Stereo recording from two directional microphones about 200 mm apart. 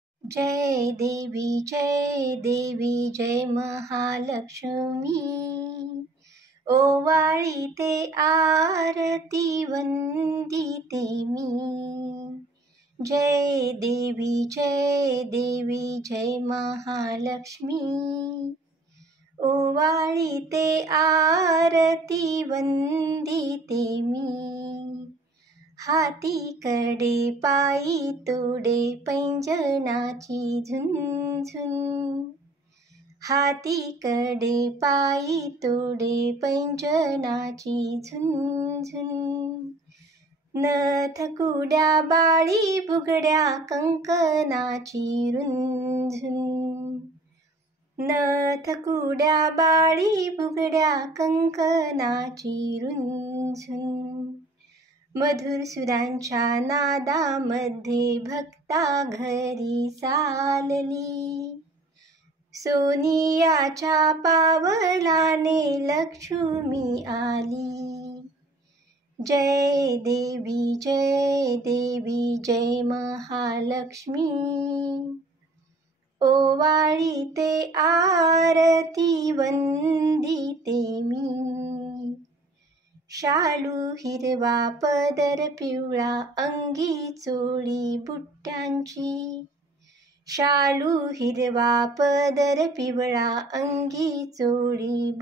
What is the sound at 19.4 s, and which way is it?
Female singing, 15° right (ahead or behind).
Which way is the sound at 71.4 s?
15° right (ahead or behind).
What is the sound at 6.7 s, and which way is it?
Female singing, 15° right (ahead or behind).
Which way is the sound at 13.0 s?
15° right (ahead or behind).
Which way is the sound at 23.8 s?
20° right (ahead or behind).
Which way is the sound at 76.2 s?
20° right (ahead or behind).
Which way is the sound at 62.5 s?
15° right (ahead or behind).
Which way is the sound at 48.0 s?
15° right (ahead or behind).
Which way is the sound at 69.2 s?
15° right (ahead or behind).